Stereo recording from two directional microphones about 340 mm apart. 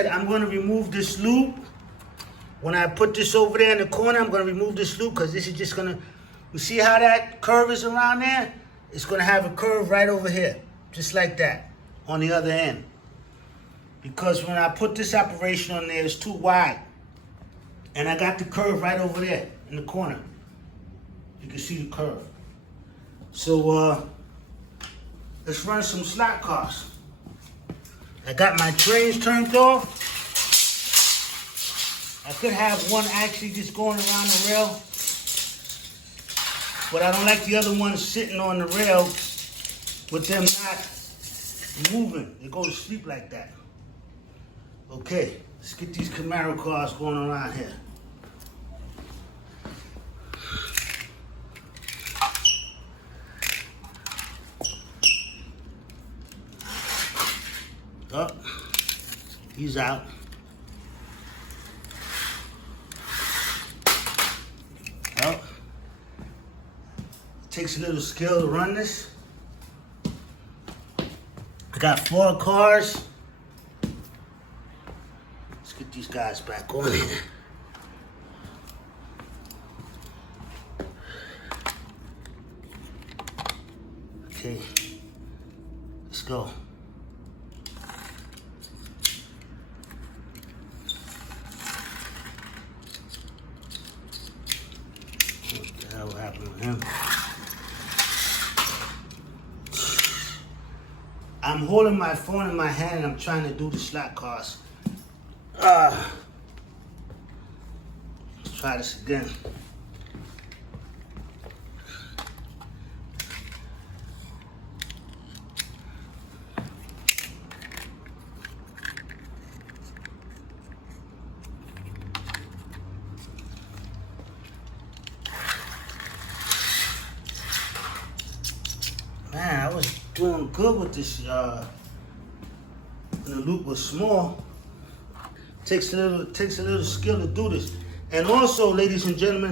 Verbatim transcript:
I'm going to remove this loop. When I put this over there in the corner, I'm going to remove this loop because this is just going to, you see how that curve is around there? It's going to have a curve right over here, just like that, on the other end. Because when I put this operation on there, it's too wide. And I got the curve right over there in the corner. You can see the curve. So uh, let's run some slot cars. I got my trays turned off. I could have one actually just going around the rail, but I don't like the other one sitting on the rail with them not moving. They go to sleep like that. Okay, let's get these Camaro cars going around here. Oh, he's out. Well, it takes a little skill to run this. I got four cars. Let's get these guys back on here. Okay, let's go. What happened with him? I'm holding my phone in my hand and I'm trying to do the slot cars. Uh, let's try this again. Man, I was doing good with this uh, when the loop was small. Takes a little, takes a little skill to do this. And also, ladies and gentlemen,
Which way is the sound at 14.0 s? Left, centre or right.
Centre.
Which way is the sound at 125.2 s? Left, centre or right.
Centre.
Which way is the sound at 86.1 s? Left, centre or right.
Centre.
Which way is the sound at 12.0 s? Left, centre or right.
Centre.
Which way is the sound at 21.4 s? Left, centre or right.
Centre.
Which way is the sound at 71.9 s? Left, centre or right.
Right.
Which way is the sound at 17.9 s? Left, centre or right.
Centre.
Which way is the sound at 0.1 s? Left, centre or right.
Centre.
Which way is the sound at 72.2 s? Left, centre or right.
Centre.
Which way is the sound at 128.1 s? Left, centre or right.
Centre.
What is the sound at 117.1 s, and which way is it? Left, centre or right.
Crushing, centre.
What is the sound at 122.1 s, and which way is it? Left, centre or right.
Typing, centre.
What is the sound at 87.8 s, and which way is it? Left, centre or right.
Mechanisms, centre.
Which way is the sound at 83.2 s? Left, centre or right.
Centre.